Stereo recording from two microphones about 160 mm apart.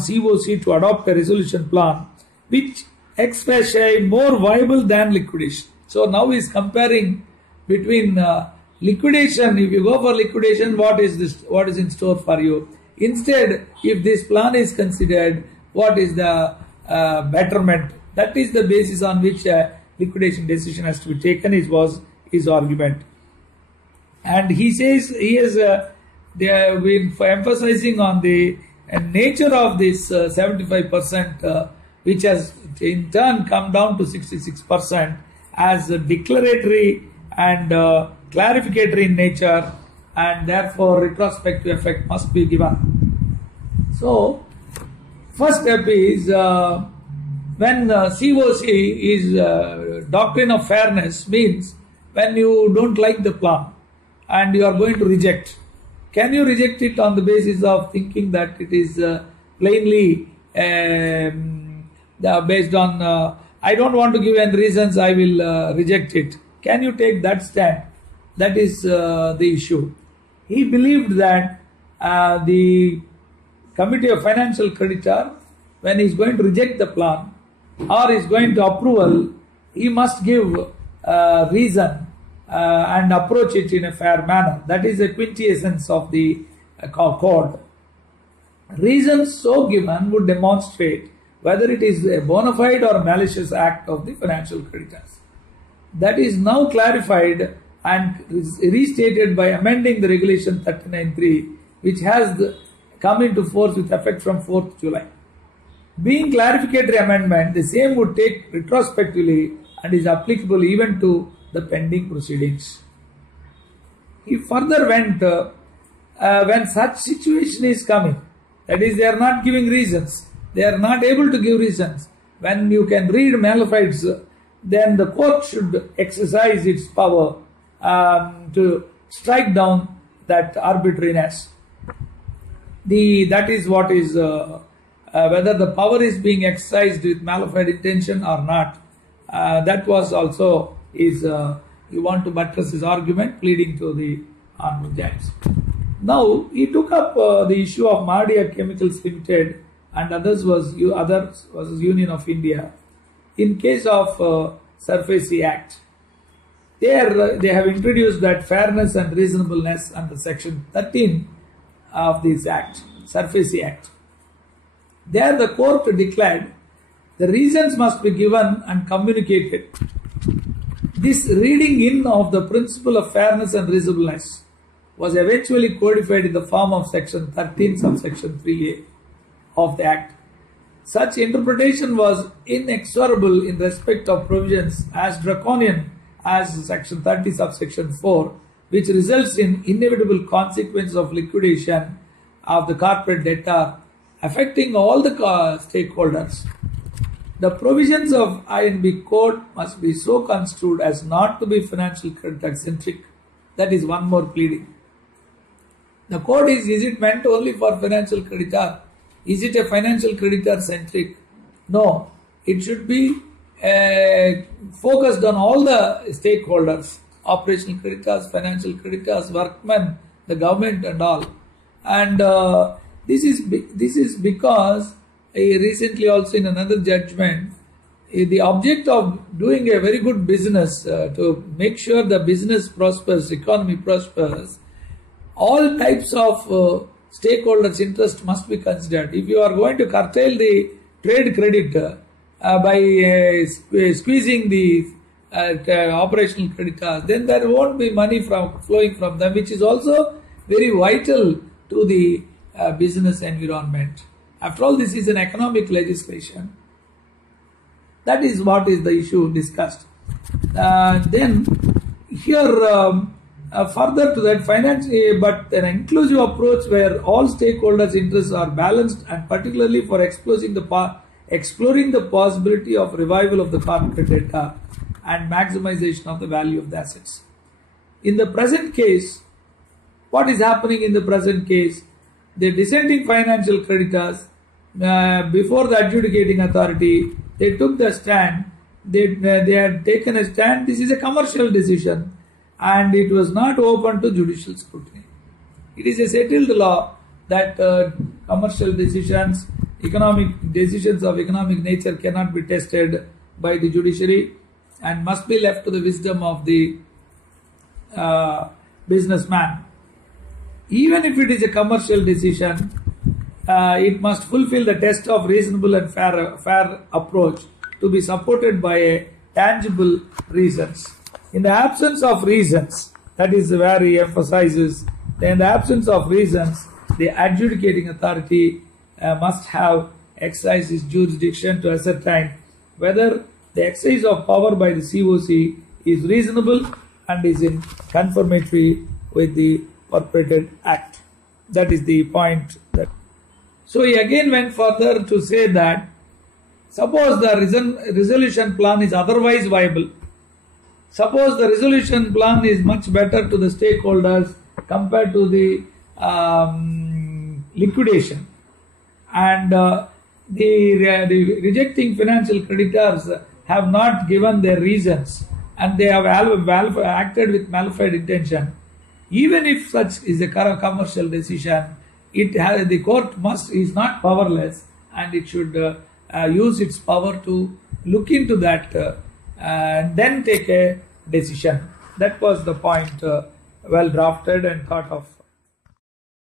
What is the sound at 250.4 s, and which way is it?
A man's voice, 30° left (ahead or behind).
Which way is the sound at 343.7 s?
55° left (ahead or behind).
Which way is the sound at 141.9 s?
40° left (ahead or behind).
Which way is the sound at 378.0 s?
50° left (ahead or behind).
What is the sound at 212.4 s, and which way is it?
A man's voice, 35° left (ahead or behind).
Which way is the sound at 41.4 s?
45° left (ahead or behind).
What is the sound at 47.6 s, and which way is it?
A man's voice, 40° left (ahead or behind).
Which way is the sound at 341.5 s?
30° left (ahead or behind).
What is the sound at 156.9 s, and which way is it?
A man's voice, 35° left (ahead or behind).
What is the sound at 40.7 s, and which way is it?
Speech, 30° left (ahead or behind).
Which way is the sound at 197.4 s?
25° left (ahead or behind).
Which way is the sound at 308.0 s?
30° left (ahead or behind).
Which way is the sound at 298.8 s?
30° left (ahead or behind).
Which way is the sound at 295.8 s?
40° left (ahead or behind).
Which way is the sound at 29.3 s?
40° left (ahead or behind).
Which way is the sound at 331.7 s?
30° left (ahead or behind).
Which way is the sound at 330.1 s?
40° left (ahead or behind).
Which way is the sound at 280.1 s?
30° left (ahead or behind).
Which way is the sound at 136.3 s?
40° left (ahead or behind).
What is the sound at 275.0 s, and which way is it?
A man's voice, 35° left (ahead or behind).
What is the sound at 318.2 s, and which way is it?
Speech, 30° left (ahead or behind).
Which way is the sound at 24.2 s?
55° left (ahead or behind).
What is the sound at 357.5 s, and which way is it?
A man's voice, 50° left (ahead or behind).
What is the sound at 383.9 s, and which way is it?
A man's voice, 30° left (ahead or behind).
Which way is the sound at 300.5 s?
30° left (ahead or behind).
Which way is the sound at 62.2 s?
35° left (ahead or behind).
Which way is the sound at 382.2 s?
25° left (ahead or behind).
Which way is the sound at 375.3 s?
55° left (ahead or behind).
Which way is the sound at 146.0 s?
25° left (ahead or behind).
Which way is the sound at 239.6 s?
35° left (ahead or behind).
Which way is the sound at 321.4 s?
25° left (ahead or behind).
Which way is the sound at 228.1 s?
35° left (ahead or behind).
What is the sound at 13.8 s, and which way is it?
A man's voice, 40° left (ahead or behind).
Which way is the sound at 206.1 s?
30° left (ahead or behind).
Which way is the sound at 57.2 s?
45° left (ahead or behind).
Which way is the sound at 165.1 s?
30° left (ahead or behind).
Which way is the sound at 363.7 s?
50° left (ahead or behind).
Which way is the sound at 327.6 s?
35° left (ahead or behind).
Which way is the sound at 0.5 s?
45° left (ahead or behind).